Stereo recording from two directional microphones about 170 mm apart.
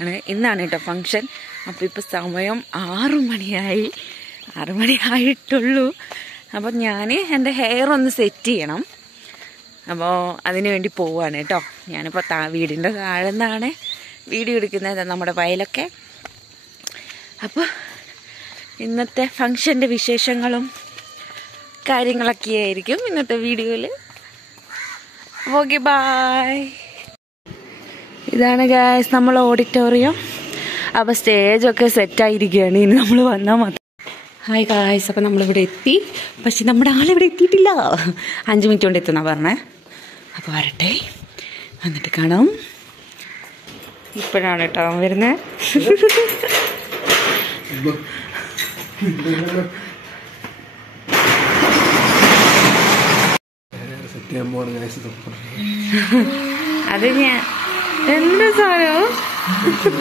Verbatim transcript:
ഇന്നാണ് കേട്ടോ ഫംഗ്ഷൻ. അപ്പോൾ ഇപ്പോൾ സമയം ആറു മണിയായി ആറു മണി ആയിട്ടുള്ളൂ. അപ്പം ഞാൻ എൻ്റെ ഹെയർ ഒന്ന് സെറ്റ് ചെയ്യണം. അപ്പോൾ അതിന് വേണ്ടി പോവാണ് കേട്ടോ. ഞാനിപ്പോൾ താ വീടിൻ്റെ താഴെ നിന്നാണ് വീഡിയോ എടുക്കുന്നത്, നമ്മുടെ വയലൊക്കെ. അപ്പോൾ ഇന്നത്തെ ഫംഗ്ഷൻ്റെ വിശേഷങ്ങളും കാര്യങ്ങളൊക്കെ ആയിരിക്കും ഇന്നത്തെ വീഡിയോയിൽ. Okay, bye. ഇതാണ് ഗായ്സ് നമ്മൾ ഓഡിറ്റോറിയം. അപ്പോൾ സ്റ്റേജൊക്കെ സെറ്റായിരിക്കുകയാണ്. ഇനി നമ്മൾ വന്നാൽ മാത്രം. ഹായ് ഗായ്സ്, അപ്പോൾ നമ്മളിവിടെ എത്തി. പക്ഷെ നമ്മുടെ ആളിവിടെ എത്തിയിട്ടില്ല. അഞ്ച് മിനിറ്റ് കൊണ്ട് എത്തുന്ന പറഞ്ഞേ. അപ്പോൾ വരട്ടെ, വന്നിട്ട് കാണാം. ഇപ്പോഴാണ് കേട്ടോ വരുന്നത്. അത് ഞാൻ എന്താ സാധനം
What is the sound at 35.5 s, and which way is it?
Speech, 50° left (ahead or behind).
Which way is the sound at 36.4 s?
35° left (ahead or behind).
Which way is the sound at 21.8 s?
Centre (ahead or behind).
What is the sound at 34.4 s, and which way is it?
A woman's voice, 25° left (ahead or behind).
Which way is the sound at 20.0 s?
5° left (ahead or behind).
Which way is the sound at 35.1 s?
40° left (ahead or behind).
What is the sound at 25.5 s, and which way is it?
Speech, 5° right (ahead or behind).